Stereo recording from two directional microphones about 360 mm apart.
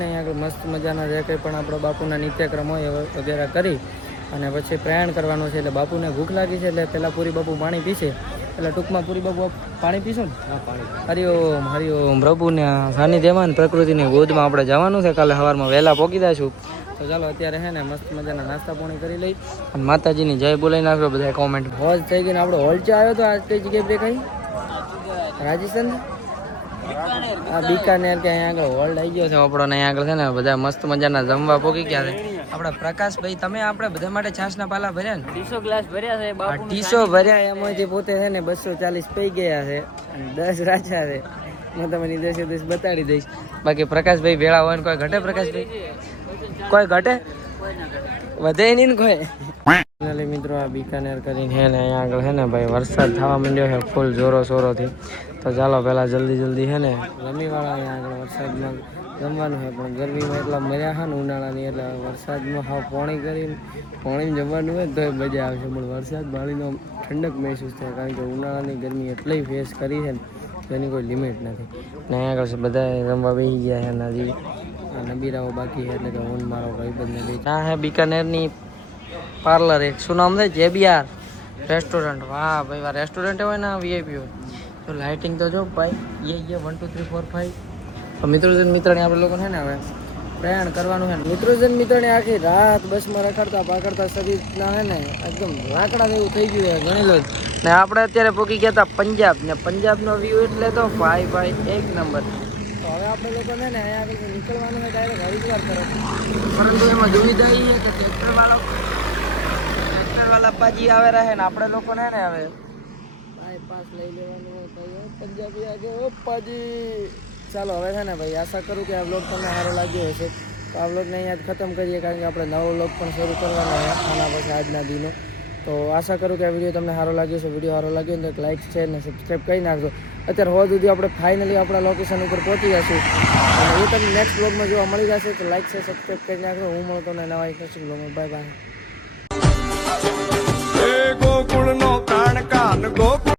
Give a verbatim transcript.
અહીંયા આગળ મસ્ત મજાના જે કંઈ પણ આપણો બાપુના નિત્યક્રમ હોય એ વગેરે કરી અને પછી પ્રયાણ કરવાનું છે. એટલે બાપુને ભૂખ લાગી છે એટલે પહેલાં પૂરી બાપુ પાણી પીશે. એટલે ટૂંકમાં પૂરી બાપુ પાણી પીશું ને? હા, પાણી. હરિઓમ હરિઓમ. પ્રભુને સાનિધ્યમાં પ્રકૃતિની ગોદમાં આપણે જવાનું છે. કાલે સવારમાં વહેલા પહોંચી દઈશું. તો ચાલો અત્યારે છે ને મસ્ત મજાના નાસ્તા પાણી કરી લઈ અને માતાજીની જય બોલાવી નાખ્યો બધા કોમેન્ટ. હોજ થઈ ગઈ ને આપણો હોલચો આવ્યો તો આજ કઈ જગ્યાએ દેખાઈ? રાજસ્થાન, આ બીકાનેર કે અહીંયા આગળ હોલ્ડ આવી ગયો છે આપણો ને. અહીંયા આગળ છે ને બધા મસ્ત મજાના જમવા પોકી ગયા છે. આપણા પ્રકાશભાઈ, તમે આપણે બધા માટે છાસના પાલા ભર્યા ને? ત્રીસો ગ્લાસ ભર્યા છે બાપુ. ત્રીસો ભર્યા, એમાંથી પોતે છે ને બસો ચાલીસ પી ગયા છે અને દસ રાજા છે. હું તમને દસે દસ બતાડી દઈશ. બાકી પ્રકાશભાઈ ભેળા હોય ને કોઈ ઘટે? પ્રકાશભાઈ કોઈ ઘટે? વધે નહીં ને કોઈ. મિત્રો આ બીકાનેર કરીને છે ને અહીંયા આગળ છે ને ભાઈ વરસાદ થવા માંડ્યો છે ફૂલ જોરો શોરોથી. તો ચાલો પહેલાં જલ્દી જલ્દી છે ને રમીવાળા અહીંયા આગળ વરસાદમાં જમવાનું છે. પણ ગરમીમાં એટલા મજા છે ને ઉનાળાની, એટલે વરસાદમાં હા પોણી કરીને પોણી જમવાનું હોય તો મજા આવશે. પણ વરસાદ પાણીનો ઠંડક મહેસૂસ થાય, કારણ કે ઉનાળાની ગરમી એટલી ફેસ કરી છે ને એની કોઈ લિમિટ નથી. ને અહીંયા આગળ બધા રમવા બેસી ગયા છે નદી નબીરાઓ બાકી છે. એટલે કે હું મારો ભાઈબંધ નથી. ત્યાં હે બીકાનેરની પાર્લર, એક શું નામ છે? જેબીઆર રેસ્ટોરન્ટ. વાહ ભાઈ વાહ, રેસ્ટોરન્ટ હોય ને વીઆઈપી હોય. તો લાઇટિંગ તો જો ભાઈ ये ये one two three four five. તો મિત્રોજન મિત્રને આપણે લોકો છે ને હવે પ્રયાણ કરવાનું છે. મિત્રોજન મિત્રને આખી રાત બસમાં રખડતા પાકડતા શરીરના છે ને એકદમ લાકડા જેવું થઈ ગયું છે ગણી લો. ને આપણે અત્યારે પહોંચી ગયા હતા પંજાબ, ને પંજાબનો વ્યૂ એટલે તો ભાઈ ભાઈ એક નંબર. તો હવે આપણે લોકોને ને અહીંયા આગળ નીકળવાનું છે ડાયરેક્ટ હરિદ્વાર તરફ. પરંતુ એમાં દુવિધા એ છે કે ટ્રેક્ટરવાળો ટ્રેક્ટરવાળા પાજી આવે રહે ને આપણે લોકોને ને હવે બાયપાસ લઈ લેવાનું હોય. ભાઈ પંજાબી આગે ઓ પાજી. ચાલો હવે છે ને ભાઈ આશા કરું કે આ વ્લોગ તમને સારો લાગ્યો હશે. તો આ વ્લોગને અહીંયા ખતમ કરીએ, કારણ કે આપણે નવો વ્લોગ પણ શરૂ કરવાનો છે આના પછી આજના દિનો. તો આશા કરું કે આ વિડીયો તમને સારો લાગ્યો છે. વિડીયો સારો લાગ્યો ને તો લાઇક શેર ને સબસ્ક્રાઈબ કરી નાખજો. અત્યારે હોવા સુધી આપણે ફાઇનલી આપણા લોકેશન ઉપર પહોંચી જશું અને એ તમને નેક્સ્ટ વ્લોગમાં જોવા મળી જશે. તો લાઇક શેર સબસ્ક્રાઈબ કરી નાખજો. હું મળું તમને નવા એક વ્લોગમાં. Bye bye. ગોકુળ નો પ્રાણ કાન ગોકુળ.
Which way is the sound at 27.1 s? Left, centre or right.
Centre.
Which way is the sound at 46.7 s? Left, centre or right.
Centre.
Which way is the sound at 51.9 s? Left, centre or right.
Centre.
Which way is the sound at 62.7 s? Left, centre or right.
Centre.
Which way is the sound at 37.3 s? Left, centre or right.
Centre.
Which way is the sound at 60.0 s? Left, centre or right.
Centre.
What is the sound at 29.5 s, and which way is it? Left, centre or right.
A man's voice, centre.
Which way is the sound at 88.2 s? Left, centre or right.
Centre.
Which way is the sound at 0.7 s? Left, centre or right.
Centre.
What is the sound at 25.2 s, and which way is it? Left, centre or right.
Speech, centre.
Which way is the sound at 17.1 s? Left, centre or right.
Centre.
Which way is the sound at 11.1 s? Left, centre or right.
Centre.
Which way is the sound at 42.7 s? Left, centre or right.
Centre.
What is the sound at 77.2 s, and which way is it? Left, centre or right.
Speech, left.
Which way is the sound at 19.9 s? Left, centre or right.
Centre.